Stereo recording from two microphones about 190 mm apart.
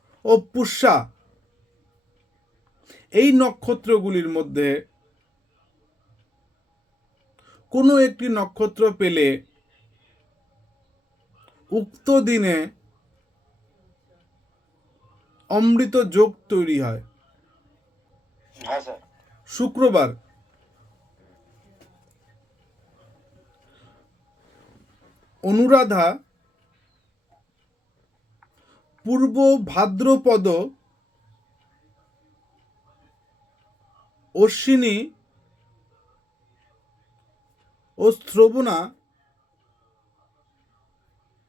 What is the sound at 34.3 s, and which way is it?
Speech, 15° right (ahead or behind).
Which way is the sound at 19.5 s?
20° right (ahead or behind).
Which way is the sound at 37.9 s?
15° right (ahead or behind).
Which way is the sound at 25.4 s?
15° right (ahead or behind).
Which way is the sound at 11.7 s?
15° right (ahead or behind).